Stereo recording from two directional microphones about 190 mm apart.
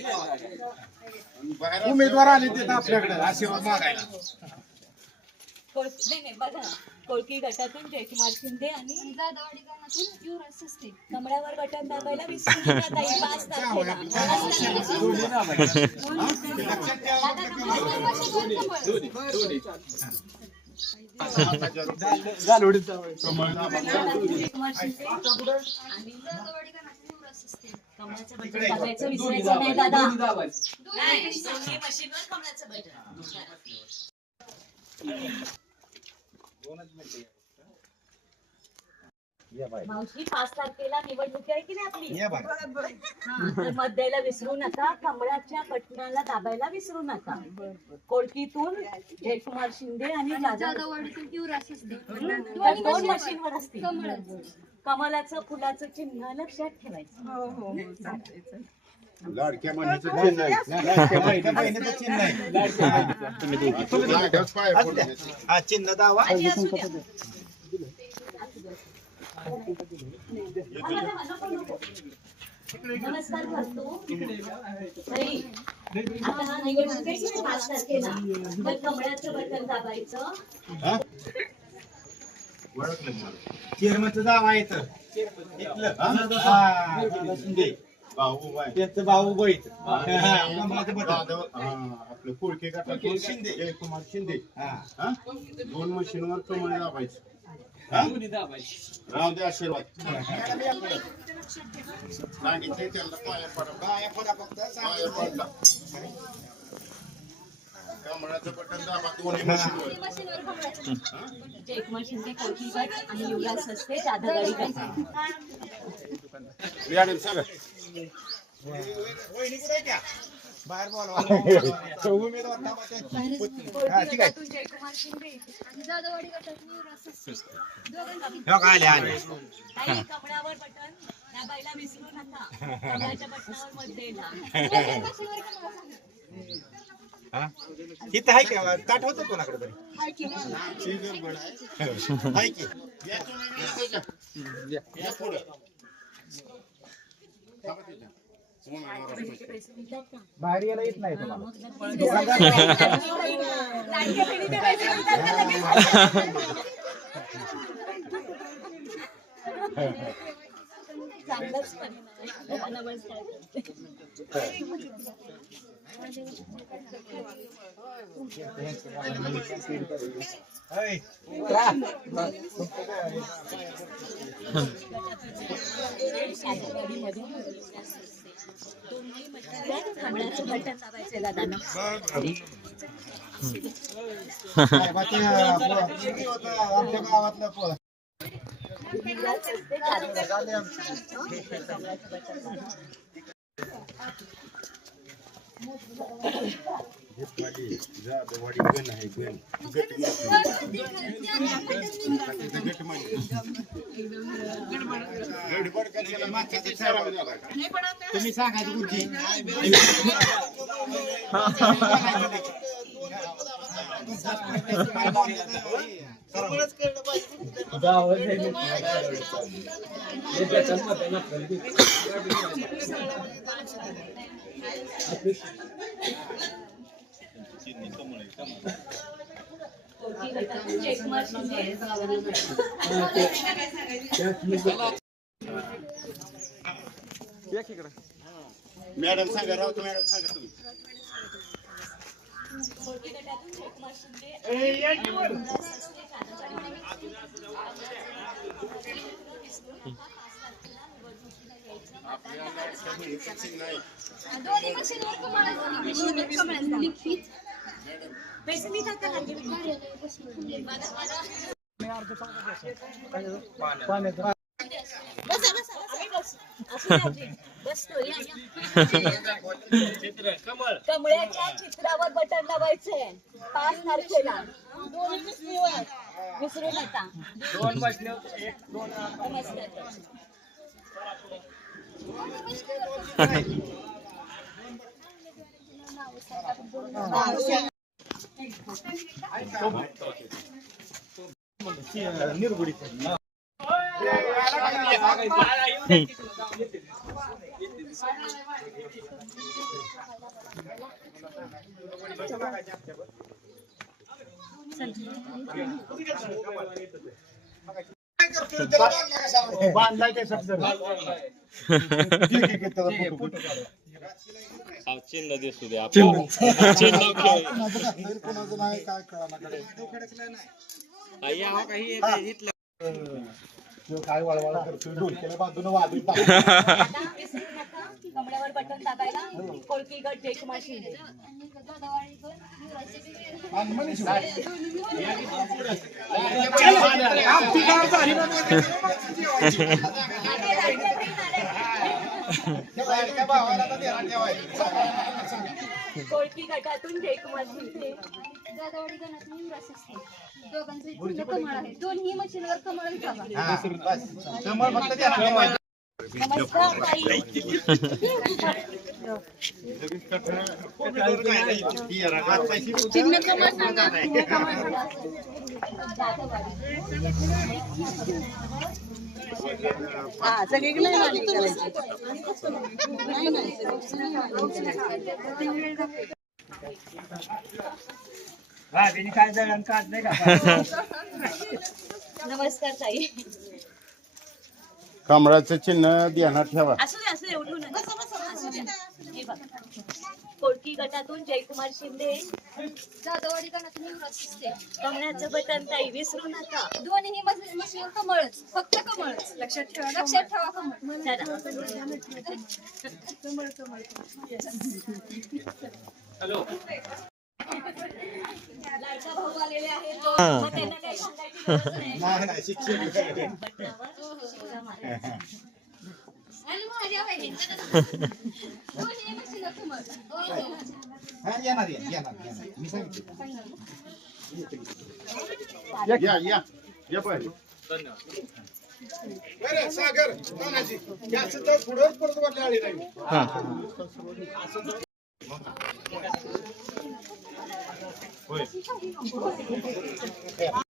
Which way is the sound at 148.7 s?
60° left (ahead or behind).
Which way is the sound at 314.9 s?
45° left (ahead or behind).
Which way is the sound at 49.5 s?
Centre (ahead or behind).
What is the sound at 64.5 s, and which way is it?
Speech, 45° right (ahead or behind).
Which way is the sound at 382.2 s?
5° left (ahead or behind).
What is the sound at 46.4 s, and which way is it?
A woman's voice, centre (ahead or behind).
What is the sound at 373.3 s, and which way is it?
Speech, 45° right (ahead or behind).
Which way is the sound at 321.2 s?
45° left (ahead or behind).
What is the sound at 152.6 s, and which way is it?
Speech, 5° right (ahead or behind).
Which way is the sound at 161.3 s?
10° left (ahead or behind).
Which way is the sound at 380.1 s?
Centre (ahead or behind).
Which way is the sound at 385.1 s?
25° right (ahead or behind).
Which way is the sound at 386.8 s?
5° left (ahead or behind).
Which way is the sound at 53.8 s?
5° right (ahead or behind).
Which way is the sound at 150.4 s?
15° right (ahead or behind).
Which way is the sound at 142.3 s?
45° right (ahead or behind).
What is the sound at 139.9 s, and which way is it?
Speech, 25° right (ahead or behind).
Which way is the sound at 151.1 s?
20° left (ahead or behind).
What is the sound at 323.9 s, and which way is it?
A man's voice, 15° left (ahead or behind).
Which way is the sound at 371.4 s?
45° right (ahead or behind).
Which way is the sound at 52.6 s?
Centre (ahead or behind).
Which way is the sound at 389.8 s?
Centre (ahead or behind).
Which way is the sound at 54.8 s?
10° left (ahead or behind).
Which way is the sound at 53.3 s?
10° left (ahead or behind).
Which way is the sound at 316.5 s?
Centre (ahead or behind).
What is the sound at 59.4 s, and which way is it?
A woman's voice, 20° right (ahead or behind).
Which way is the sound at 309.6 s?
5° left (ahead or behind).